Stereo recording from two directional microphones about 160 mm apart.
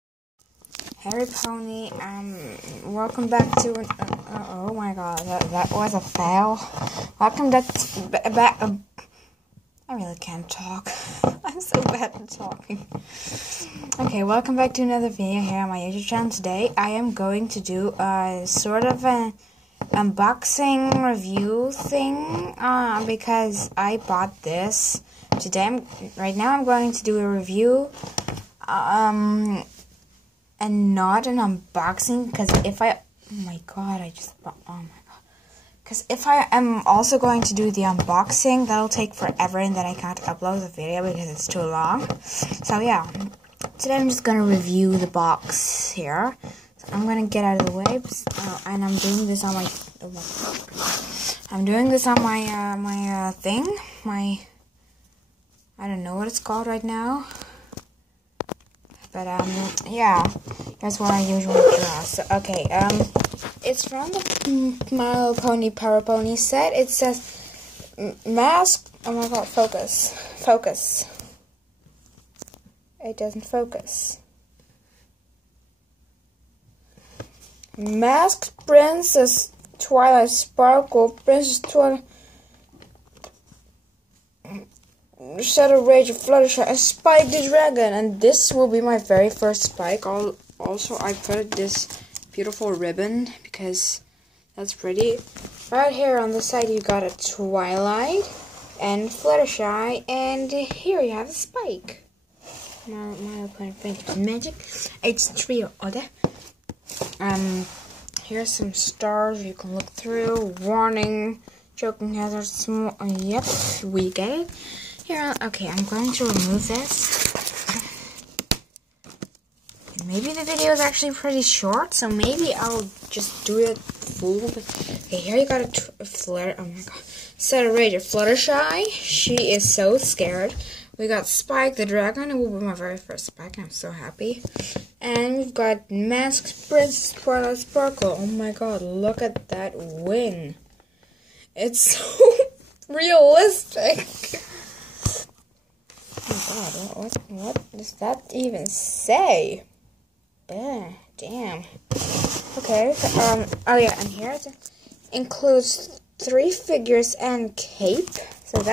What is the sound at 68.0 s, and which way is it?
A woman's voice, 5° right (ahead or behind).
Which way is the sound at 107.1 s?
Centre (ahead or behind).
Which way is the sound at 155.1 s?
Centre (ahead or behind).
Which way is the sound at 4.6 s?
Centre (ahead or behind).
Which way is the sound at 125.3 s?
Centre (ahead or behind).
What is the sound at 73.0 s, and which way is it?
Speech, 10° right (ahead or behind).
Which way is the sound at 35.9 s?
10° right (ahead or behind).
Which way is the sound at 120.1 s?
10° right (ahead or behind).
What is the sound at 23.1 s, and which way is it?
Speech, centre (ahead or behind).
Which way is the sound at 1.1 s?
Centre (ahead or behind).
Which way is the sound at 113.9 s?
5° right (ahead or behind).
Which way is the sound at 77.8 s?
Centre (ahead or behind).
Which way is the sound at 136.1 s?
5° right (ahead or behind).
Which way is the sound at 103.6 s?
5° right (ahead or behind).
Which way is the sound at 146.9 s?
Centre (ahead or behind).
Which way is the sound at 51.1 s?
Centre (ahead or behind).